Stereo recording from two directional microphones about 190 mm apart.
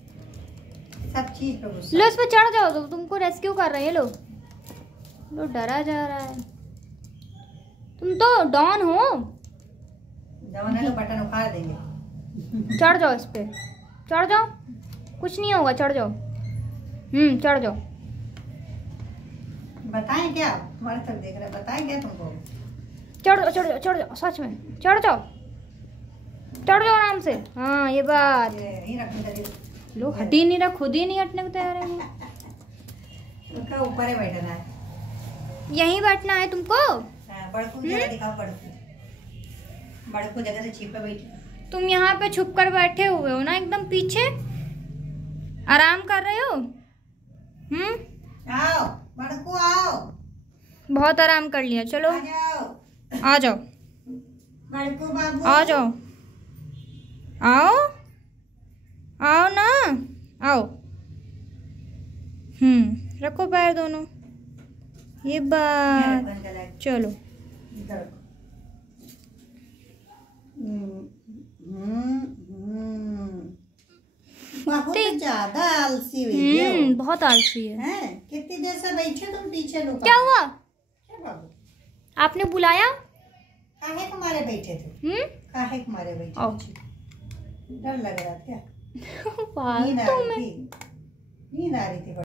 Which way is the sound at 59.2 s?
5° right (ahead or behind).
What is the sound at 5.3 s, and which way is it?
A woman's voice, centre (ahead or behind).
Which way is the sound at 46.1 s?
Centre (ahead or behind).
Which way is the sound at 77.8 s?
5° right (ahead or behind).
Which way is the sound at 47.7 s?
5° left (ahead or behind).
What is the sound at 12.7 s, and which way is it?
A woman's voice, centre (ahead or behind).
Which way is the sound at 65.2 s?
5° right (ahead or behind).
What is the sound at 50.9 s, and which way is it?
A woman's voice, 10° left (ahead or behind).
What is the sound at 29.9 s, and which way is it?
A woman's voice, centre (ahead or behind).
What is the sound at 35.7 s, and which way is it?
A woman's voice, centre (ahead or behind).